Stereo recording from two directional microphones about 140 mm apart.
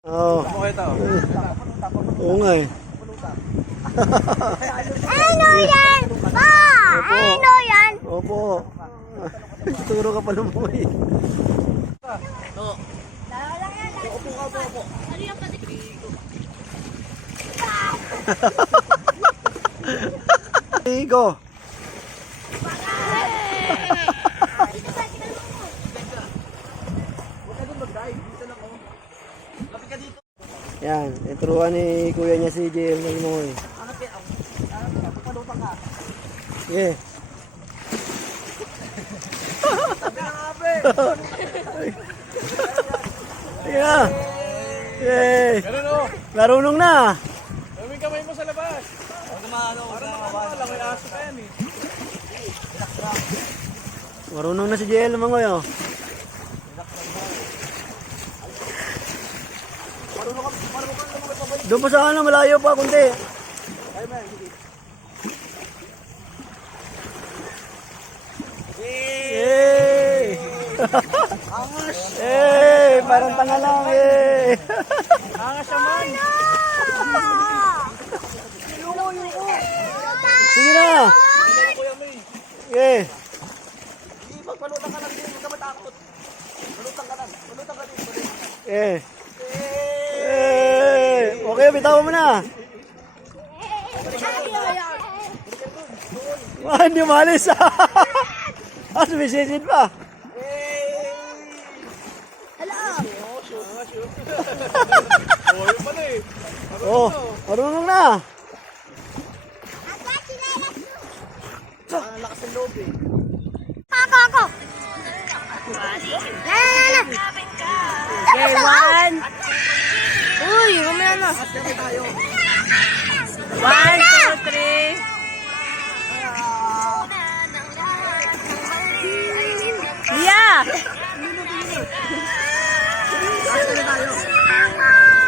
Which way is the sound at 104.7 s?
Centre (ahead or behind).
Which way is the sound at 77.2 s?
20° left (ahead or behind).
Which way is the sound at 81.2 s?
90° left.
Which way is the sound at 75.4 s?
15° left (ahead or behind).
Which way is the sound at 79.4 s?
75° left (ahead or behind).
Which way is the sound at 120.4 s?
20° left (ahead or behind).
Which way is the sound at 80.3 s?
90° left.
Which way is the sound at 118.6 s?
20° right (ahead or behind).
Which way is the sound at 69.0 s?
Centre (ahead or behind).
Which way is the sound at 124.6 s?
15° right (ahead or behind).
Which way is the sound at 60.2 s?
Centre (ahead or behind).